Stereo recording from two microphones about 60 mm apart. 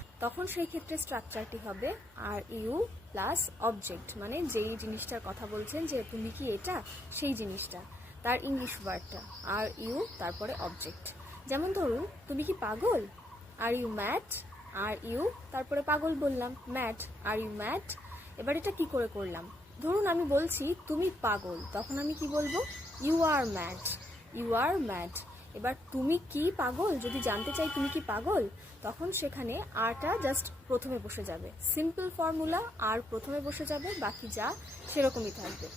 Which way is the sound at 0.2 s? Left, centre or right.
Right.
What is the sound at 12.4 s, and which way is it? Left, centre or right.
A woman's voice, right.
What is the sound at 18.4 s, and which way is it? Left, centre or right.
A woman's voice, right.